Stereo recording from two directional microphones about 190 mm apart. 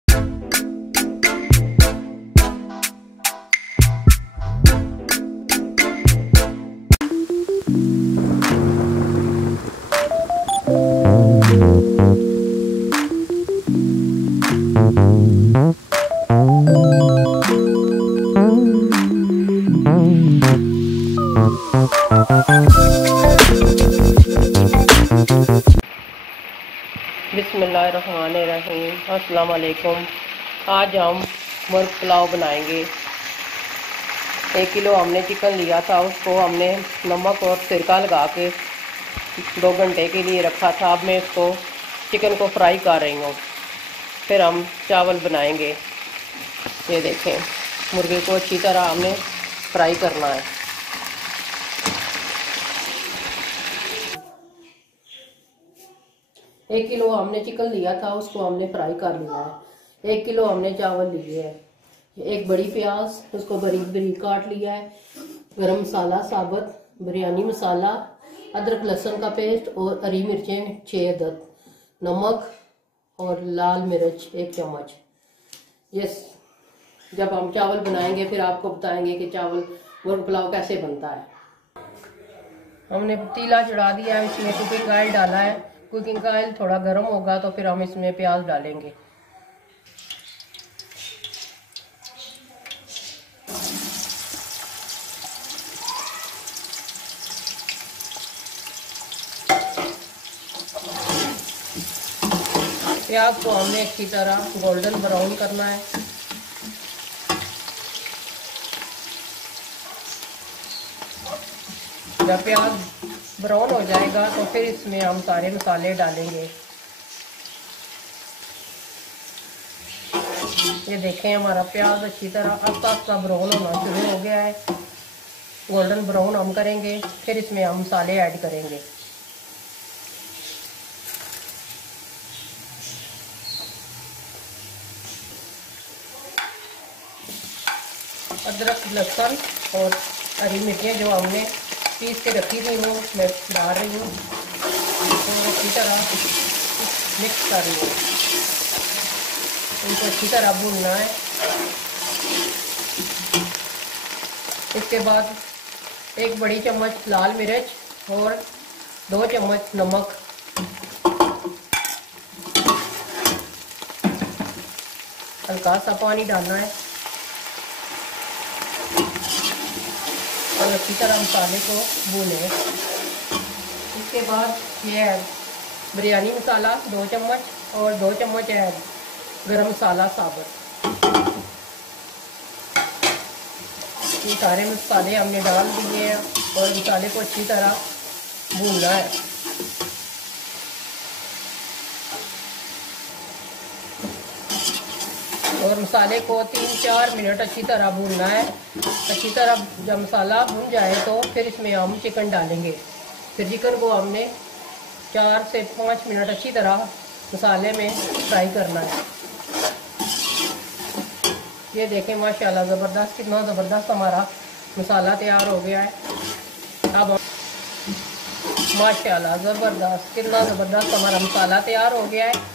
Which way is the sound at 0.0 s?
Centre (ahead or behind).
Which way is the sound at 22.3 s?
Centre (ahead or behind).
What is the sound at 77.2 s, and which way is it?
Speech, 25° right (ahead or behind).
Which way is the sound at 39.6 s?
10° right (ahead or behind).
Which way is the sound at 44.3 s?
5° right (ahead or behind).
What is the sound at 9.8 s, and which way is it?
Music, centre (ahead or behind).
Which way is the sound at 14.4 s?
Centre (ahead or behind).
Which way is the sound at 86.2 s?
55° right (ahead or behind).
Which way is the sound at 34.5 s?
10° right (ahead or behind).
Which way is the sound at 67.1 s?
30° right (ahead or behind).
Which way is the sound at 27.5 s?
5° right (ahead or behind).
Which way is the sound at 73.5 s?
25° right (ahead or behind).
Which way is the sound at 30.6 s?
5° right (ahead or behind).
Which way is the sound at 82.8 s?
55° right (ahead or behind).